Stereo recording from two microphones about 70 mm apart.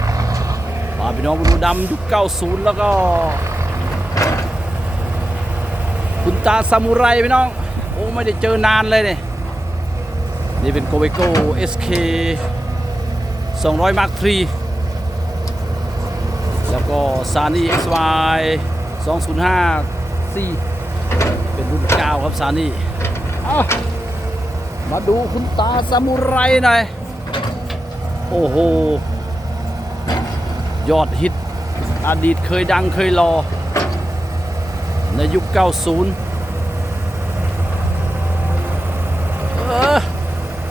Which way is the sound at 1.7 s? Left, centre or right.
Right.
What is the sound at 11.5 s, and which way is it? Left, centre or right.
Speech, centre.